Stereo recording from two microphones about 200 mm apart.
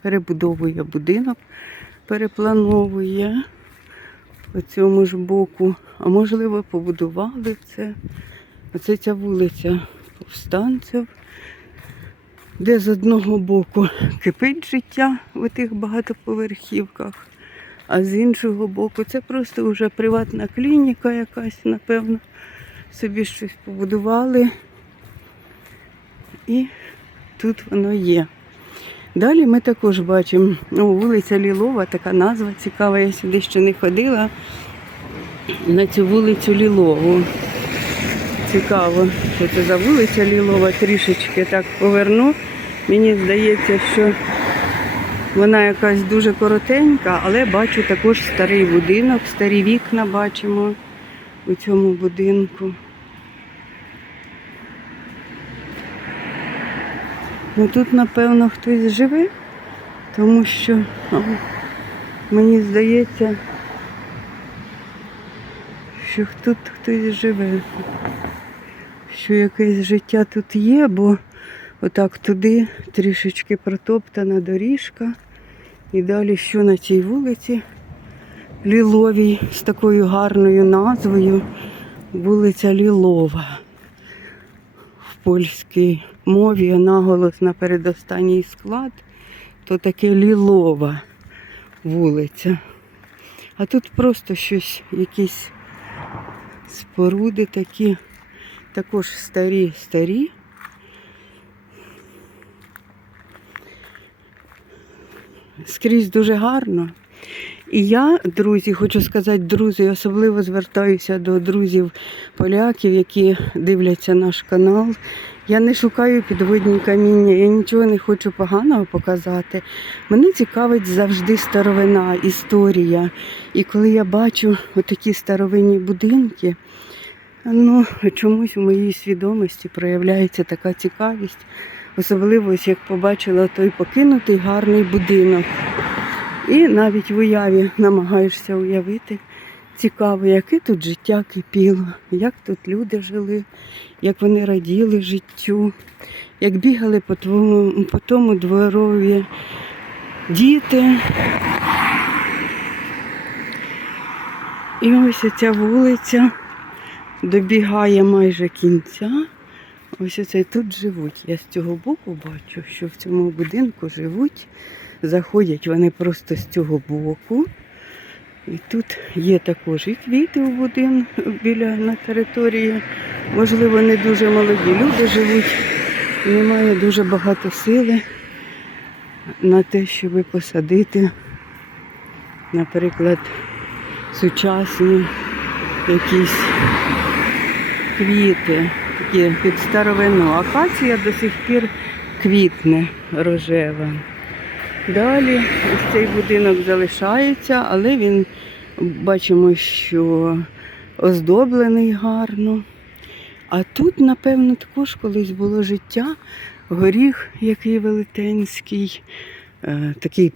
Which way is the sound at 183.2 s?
25° right (ahead or behind).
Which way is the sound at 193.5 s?
5° right (ahead or behind).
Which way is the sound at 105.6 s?
20° right (ahead or behind).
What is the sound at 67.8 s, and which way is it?
Speech, 55° right (ahead or behind).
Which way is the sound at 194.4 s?
35° left (ahead or behind).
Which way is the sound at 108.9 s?
35° right (ahead or behind).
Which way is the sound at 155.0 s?
10° left (ahead or behind).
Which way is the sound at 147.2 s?
35° right (ahead or behind).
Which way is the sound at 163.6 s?
15° right (ahead or behind).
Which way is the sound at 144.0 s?
35° right (ahead or behind).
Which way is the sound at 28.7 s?
20° right (ahead or behind).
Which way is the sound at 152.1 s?
35° left (ahead or behind).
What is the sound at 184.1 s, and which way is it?
Speech, 20° right (ahead or behind).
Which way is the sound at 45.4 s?
10° right (ahead or behind).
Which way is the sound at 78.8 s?
25° right (ahead or behind).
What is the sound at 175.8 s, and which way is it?
Speech, 35° right (ahead or behind).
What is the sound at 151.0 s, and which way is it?
Speech, 55° right (ahead or behind).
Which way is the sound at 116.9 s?
15° right (ahead or behind).